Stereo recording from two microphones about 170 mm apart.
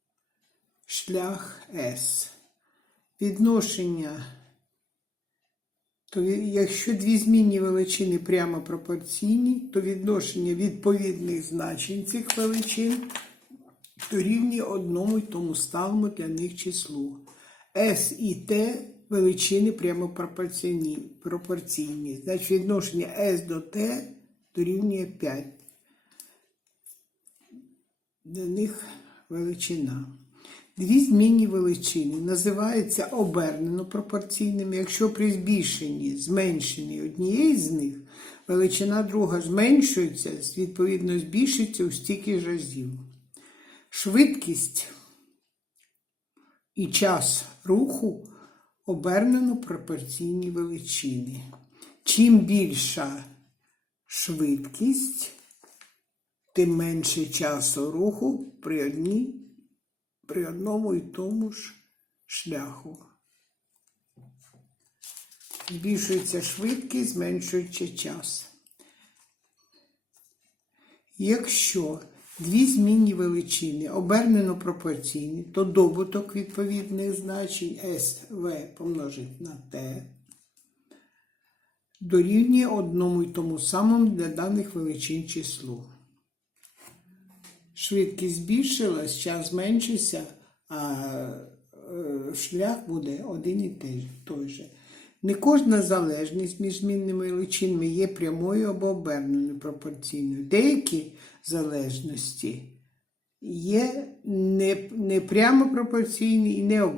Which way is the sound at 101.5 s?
25° left (ahead or behind).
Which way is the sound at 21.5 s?
20° left (ahead or behind).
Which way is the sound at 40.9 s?
30° left (ahead or behind).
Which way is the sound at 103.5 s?
25° left (ahead or behind).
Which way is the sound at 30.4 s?
25° left (ahead or behind).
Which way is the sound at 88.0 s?
35° left (ahead or behind).